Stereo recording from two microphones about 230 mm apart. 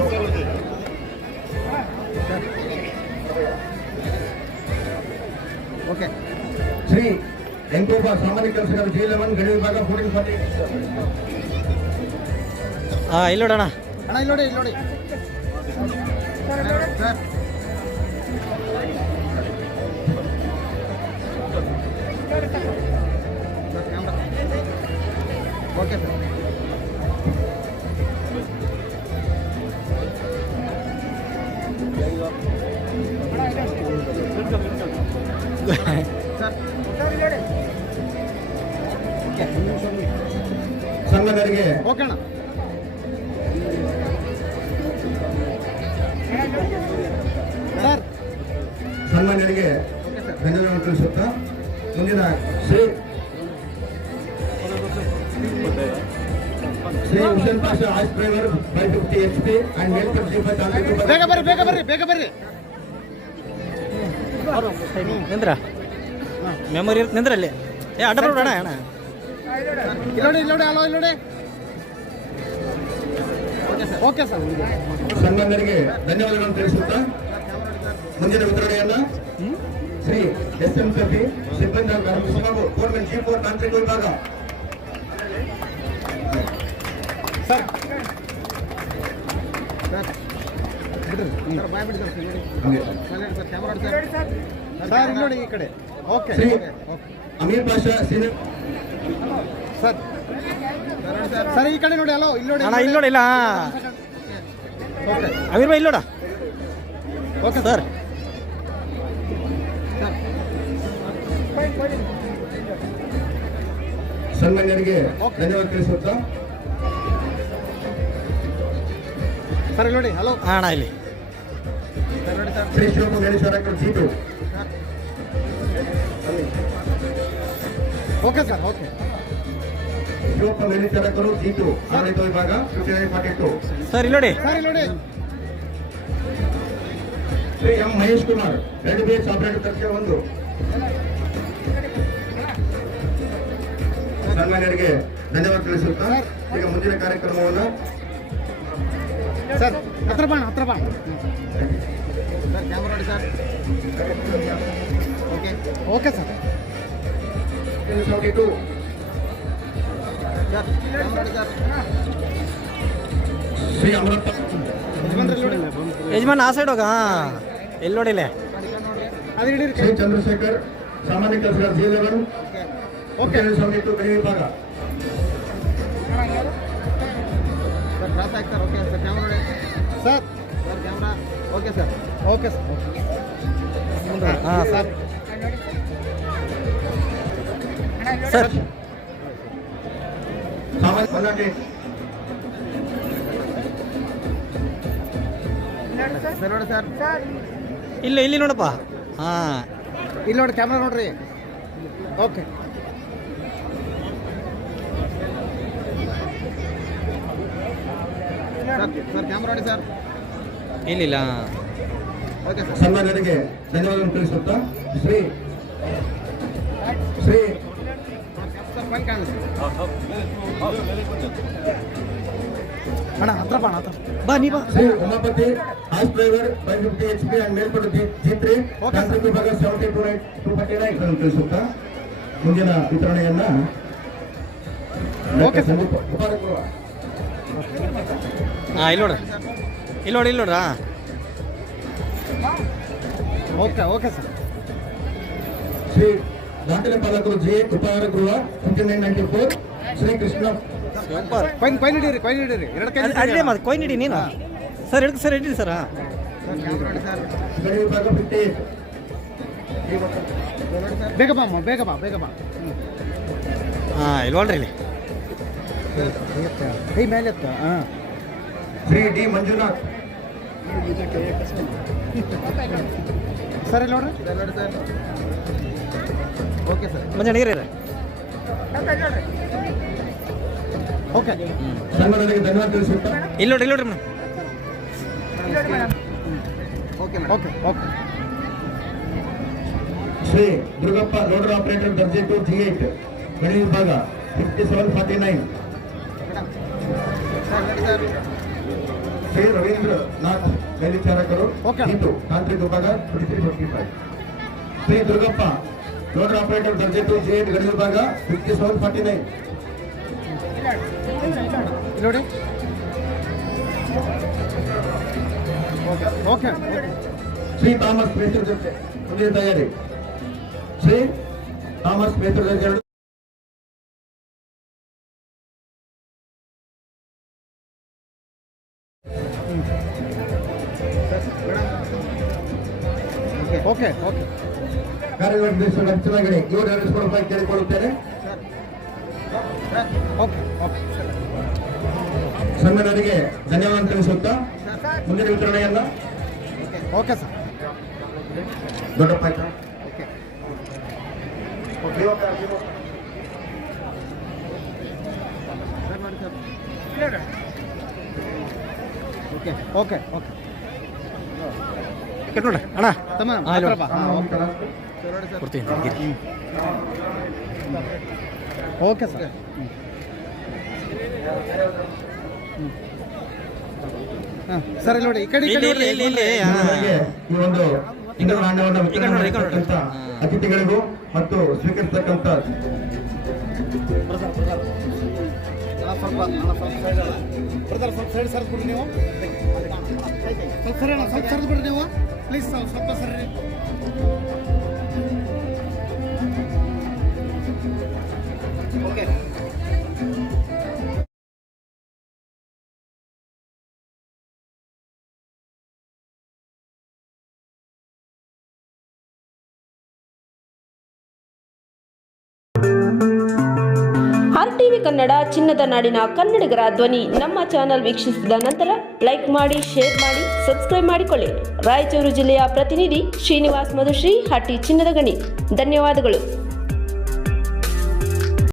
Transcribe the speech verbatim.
శ్రీ ఎంకోబా సామాజిక కలెక్టర్ గారు జైలమన్ గడి విభాగం ఫోర్టీన్ ఫార్టీ ఇల్లోడనా అన్నా ఇల్లోడే ఇల్లోడే సార్ ఓకే సార్ సంగదరికి ఓకేనా సార్ సన్మాన్యుడిಗೆ ಧನ್ಯವಾದಗಳು ತಿಳಿಸುತ್ತಾ ಮುಂದಿನ Shri Shri Hussain Pasha as driver by fifty H P and welcome Shri ಬೇಗ ಬರ್ರಿ ಬೇಗ ಬರ್ರಿ ಬೇಗ ಬರ್ರಿ ನಿಂದ್ರ ಮೆಮೊರಿ ನಿಂದ್ರಲ್ಲಿ ಏ ಅಡ್ಡ ಬರೋಣ ಅಣ್ಣ ಇಲ್ಲೋಡಿ ಇಲ್ಲೋಡಿ ಅಲೋ ಇಲ್ಲೋಡಿ ಓಕೆ ಸರ್ ಸನ್ಮಾನ್ಯರಿಗೆ ಧನ್ಯವಾದಗಳನ್ನು ತಿಳಿಸುತ್ತಾ ಮುಂದಿನ ವಿತರಣೆಯನ್ನ ಶ್ರೀ ಎಸ್ ಎಂ ಕಪಿ ಸಿಬ್ಬಂದಿ ಹಾಗೂ ಫೋರ್ಮೆನ್ ಜಿ ಫೋರ್ ತಾಂತ್ರಿಕ ವಿಭಾಗ ಸರ್ ನೋಡಿ ಈ ಕಡೆ okay Amir Pasha sir sir ಈ ಕಡೆ ನೋಡಿ ಅಲೋ ಇಲ್ಲಿ ನೋಡಿ ಅಣ್ಣ ಇಲ್ಲಿ ನೋಡಿ ಇಲ್ಲ ಅಮೀರ್ ಭಾಯ್ ಇಲ್ಲಿ ನೋಡ ಓಕೆ ಸರ್ ಸನ್ಮಾನ್ಯರಿಗೆ ಧನ್ಯವಾದ ತಿಳಿಸುತ್ತಾ ಸರ್ ಇಲ್ಲಿ ನೋಡಿ ಹಲೋ ಅಣ್ಣ ಇಲ್ಲಿ Shri Shivakumareshwara Jeetu okay sir okay ಶಿವಕುಮಾರೇಶ್ವರಕರು Jeetu ಆಡಳಿತ ವಿಭಾಗ fifty nine forty to sir ಇಲ್ಲಿ ನೋಡಿ ಸರ್ ಇಲ್ಲಿ ನೋಡಿ Shri M Mahesh Kumar red base operator ಕಕ್ಷೆ ಒಂದು ಸನ್ಮಾನ್ಯರಿಗೆ ಧನ್ಯವಾದ ತಿಳಿಸುತ್ತಾ ಈಗ ಮುಂದಿನ ಕಾರ್ಯಕ್ರಮವನ್ನು ಸರ್ ಹತ್ರ ಬಾಣ ಹತ್ರ ಬಾಣ ಸರ್ ಕ್ಯಾಮರಾ ನೋಡಿ sir okay okay sir seventy to sir camera ನೋಡಿ ಸರ್ ಶ್ರೀ ಅಮೃತ ಯಜಮಾನ್ ಆ ಸೈಡ್ ಹೋಗ ಎಲ್ಲಿ ನೋಡಿಲ್ಲ ಶ್ರೀ ಚಂದ್ರಶೇಖರ್ ಸಾಮಾನ್ಯ ಕೆಲಸಗಾರ G eleven okay seventy to ಗಡಿ ವಿಭಾಗ ಸರ್ ಕ್ರಾಸ್ ಆಗ್ತಾರೆ ಓಕೆ ಸರ್ ಕ್ಯಾಮರಾ ನೋಡಿ sir sir camera okay sir okay sir ಹಾಂ ಸರ್ ಸರ್ ಸಾಮಾನ್ಯ ಸರ್ ನೋಡಿ ಸರ್ ಇಲ್ಲ ಇಲ್ಲಿ ನೋಡಪ್ಪ ಹಾಂ ಇಲ್ಲಿ ನೋಡಿ ಕ್ಯಾಮ್ರಾ ನೋಡ್ರಿ ಓಕೆ ಸರ್ ಕ್ಯಾಮ್ರಾ ನೋಡಿ ಸರ್ ಇಲ್ಲಿಲ್ಲ ಓಕೆ ಸರ್ ಸನ್ಮಾನ್ಯರಿಗೆ ಧನ್ಯವಾದ ತಿಳಿಸುತ್ತಾ ಶ್ರೀ ಶ್ರೀ ಅಣ್ಣ ಹತ್ರ ಬಾ ಹತ್ರ ಬಾ ನೀ ಬಾ ಶ್ರೀ ಉಮಾಪತಿ ಹಾಸ್ driver by fifty H P and ಮೇಲ್ಪಟ್ಟು G three ತಾಂತ್ರಿಕ ವಿಭಾಗ seventy to nine to forty nine ತಿಳಿಸುತ್ತಾ ಮುಂದಿನ ವಿತರಣೆಯನ್ನ ಹಾಂ ಇಲ್ಲಿ ನೋಡ್ರಿ ಇಲ್ಲಿ ನೋಡಿ ಇಲ್ಲಿ ನೋಡ್ರಾ ಓಕೆ ಓಕೆ ಸರ್ ಶ್ರೀ ದಾಂಡಲೆ ಪಾಲಕರು ಜೆ ಉಪಹಾರ ಗೃಹ twenty nine ninety four Shri Krishna coin coin ಹಿಡೀರಿ coin ಹಿಡೀರಿ ಎರಡು ಕೈ ಅಡ್ಡಿ ಮಾಡಿ ಕೊಯ್ನ್ ಹಿಡಿ ನೀನು ಸರ್ ಹಿಡಿದು ಸರ್ ಹಿಡೀರಿ ಸರ್ ಗಡಿ ವಿಭಾಗ ಬಿಟ್ಟು ಬೇಗ ಬಾ ಅಮ್ಮ ಬೇಗ ಬಾ ಬೇಗ ಬಾ ಹಾಂ ಇಲ್ಲಿ ನೋಡ್ರಿ ಇಲ್ಲಿ ಕೈ ಮೇಲೆ ಎತ್ತ ಹಾಂ ಶ್ರೀ ಡಿ ಮಂಜುನಾಥ್ ಸರ್ ಇಲ್ಲಿ ನೋಡ್ರಿ ಓಕೆ ಸರ್ ಮಂಜಣ್ಣ ನೀರಿ ಓಕೆ ಧನ್ಯವಾದ ತಿಳಿಸುತ್ತಾ ಇಲ್ಲಿ ನೋಡ್ರಿ ಇಲ್ಲಿ ನೋಡ್ರಿ madam okay okay okay Shri Durgappa loader operator ದರ್ಜೆ ಟು ಜಿ ಏಟ್ ಗಣಿ ವಿಭಾಗ fifty seven forty nine Shri Ravindra Nath ಮೇಲ್ವಿಚಾರಕರು ಇದು ತಾಂತ್ರಿಕ ವಿಭಾಗ twenty three fifty five Shri Durgappa loader operator ದರ್ಜೆ ಟು ಜಿ ಏಟ್ ಗಣಿ ವಿಭಾಗ ಫಿಫ್ಟಿ ಸೆವೆನ್ ಫಾರ್ಟಿ ನೈನ್ ನೋಡಿ ಓಕೆ ಶ್ರೀ ಥಾಮಸ್ ಮೇಸ್ಟರ್ ಜೊತೆ ಮುಂದಿನ ತಯಾರಿ ಶ್ರೀ ಥಾಮಸ್ ಮೇಸ್ಟರ್ ಜೊತೆ ಓಕೆ ಓಕೆ ಕಾರ್ಯನಿರ್ವಹಿಸುವ ಚುನಾವಣೆ ಇವರು ನಡೆಸಿಕೊಳ್ಳುವ ಕೇಳಿಕೊಳ್ಳುತ್ತೇನೆ ಸಂಘಟನೆಗೆ ಧನ್ಯವಾದ ತಿಳಿಸುತ್ತಾ ಮುಂದಿನ ವಿತರಣೆಯನ್ನ ಓಕೆ ಸರ್ ದೊಡ್ಡಪ್ಪ ಆಯ್ತಾ ಓಕೆ ಓಕೆ ಓಕೆ ನೋಡಿ ಅಣ್ಣ ಕೊಡ್ತೀನಿ ಓಕೆ ಸರ್ ಸರ್ ನೋಡಿ ಈ ಕಡೆ ಈ ಒಂದು ಅತಿಥಿಗಳಿಗೂ ಮತ್ತು ಸ್ವೀಕರಿಸತಕ್ಕಂಥ ಸ್ವಲ್ಪ ಸೈಡ್ ಸರ್ಬಿಡ್ರಿ ನೀವು ಸ್ವಲ್ಪ ಸರಿ ಸ್ವಲ್ಪ ಸರ್ಬಿಡ್ರಿ ನೀವು ಪ್ಲೀಸ್ ಸ್ವಲ್ಪ ಸರಿ ಓಕೆ ಆರ್ ಟಿವಿ ಕನ್ನಡ ಚಿನ್ನದ ನಾಡಿನ ಕನ್ನಡಿಗರ ಧ್ವನಿ ನಮ್ಮ ಚಾನೆಲ್ ವೀಕ್ಷಿಸಿದ ನಂತರ ಲೈಕ್ ಮಾಡಿ, ಶೇರ್ ಮಾಡಿ, ಸಬ್ಸ್ಕ್ರೈಬ್ ಮಾಡಿಕೊಳ್ಳಿ. ರಾಯಚೂರು ಜಿಲ್ಲೆಯ ಪ್ರತಿನಿಧಿ ಶ್ರೀನಿವಾಸ್ ಮಧುಶ್ರೀ ಹಟ್ಟಿ ಚಿನ್ನದ ಗಣಿ. ಧನ್ಯವಾದಗಳು.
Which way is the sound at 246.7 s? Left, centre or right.
Right.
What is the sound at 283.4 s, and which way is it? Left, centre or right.
Speech, centre.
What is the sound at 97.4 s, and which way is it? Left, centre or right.
A man's voice, right.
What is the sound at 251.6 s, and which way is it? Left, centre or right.
A man's voice, left.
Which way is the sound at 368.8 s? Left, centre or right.
Left.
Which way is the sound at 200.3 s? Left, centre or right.
Left.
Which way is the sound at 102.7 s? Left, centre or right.
Centre.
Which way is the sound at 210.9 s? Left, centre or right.
Centre.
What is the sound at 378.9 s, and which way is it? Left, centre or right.
Speech, centre.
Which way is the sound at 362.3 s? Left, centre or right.
Centre.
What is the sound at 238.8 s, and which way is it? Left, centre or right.
Speech, centre.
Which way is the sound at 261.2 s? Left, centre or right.
Left.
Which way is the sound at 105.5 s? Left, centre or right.
Centre.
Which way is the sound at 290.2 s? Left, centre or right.
Right.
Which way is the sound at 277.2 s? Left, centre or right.
Centre.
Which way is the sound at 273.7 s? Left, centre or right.
Left.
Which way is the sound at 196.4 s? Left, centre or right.
Left.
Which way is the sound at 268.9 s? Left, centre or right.
Right.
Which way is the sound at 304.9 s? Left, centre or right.
Right.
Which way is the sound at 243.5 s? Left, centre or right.
Left.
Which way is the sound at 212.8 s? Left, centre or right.
Right.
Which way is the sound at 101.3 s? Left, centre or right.
Left.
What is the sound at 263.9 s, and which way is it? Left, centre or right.
Speech, centre.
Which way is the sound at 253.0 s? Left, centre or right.
Centre.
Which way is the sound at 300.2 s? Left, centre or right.
Right.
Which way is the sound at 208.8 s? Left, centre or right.
Left.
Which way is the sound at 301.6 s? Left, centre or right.
Left.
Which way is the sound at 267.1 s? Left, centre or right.
Left.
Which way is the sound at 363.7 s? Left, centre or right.
Left.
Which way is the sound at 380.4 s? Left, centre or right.
Right.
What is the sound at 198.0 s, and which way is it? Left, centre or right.
A man's voice, centre.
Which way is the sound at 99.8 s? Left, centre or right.
Left.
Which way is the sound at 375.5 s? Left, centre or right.
Centre.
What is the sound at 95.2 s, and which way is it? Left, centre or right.
Speech, left.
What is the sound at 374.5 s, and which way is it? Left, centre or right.
A man's voice, left.